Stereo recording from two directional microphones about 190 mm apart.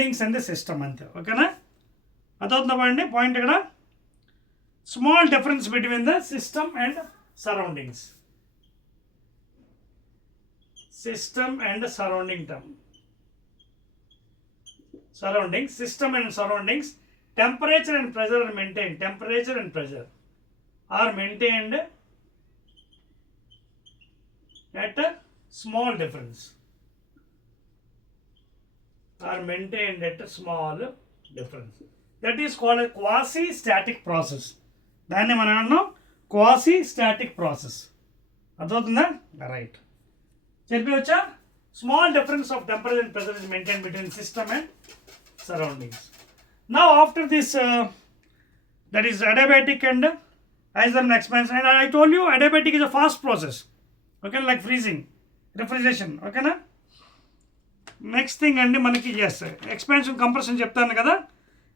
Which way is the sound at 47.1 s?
20° right (ahead or behind).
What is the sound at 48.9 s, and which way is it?
Speech, 5° right (ahead or behind).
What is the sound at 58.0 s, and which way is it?
Speech, centre (ahead or behind).